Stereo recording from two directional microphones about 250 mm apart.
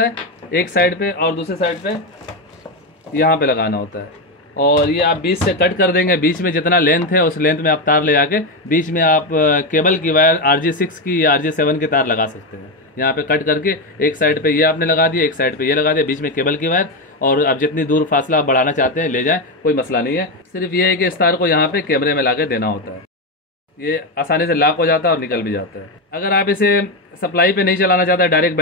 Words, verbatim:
एक साइड पे और दूसरे साइड पे यहाँ पे लगाना होता है। और ये आप बीच से कट कर देंगे, बीच में जितना लेंथ है उस लेंथ में आप तार ले जाके बीच में आप केबल की वायर आर जे सिक्स की या आर जे सेवन की तार लगा सकते हैं। यहाँ पे कट करके एक साइड पे ये आपने लगा दिया, एक साइड पे ये लगा दिया, बीच में केबल की वायर, और आप जितनी दूर फासला आप बढ़ाना चाहते हैं ले जाएं, कोई मसला नहीं है। सिर्फ ये है कि इस तार को यहाँ पे कैमरे में ला के देना होता है, ये आसानी से लॉक हो जाता है और निकल भी जाता है। अगर आप इसे सप्लाई पे नहीं चलाना चाहते, डायरेक्ट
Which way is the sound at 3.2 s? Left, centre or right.
Left.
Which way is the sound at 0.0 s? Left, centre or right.
Left.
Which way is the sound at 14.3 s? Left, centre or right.
Left.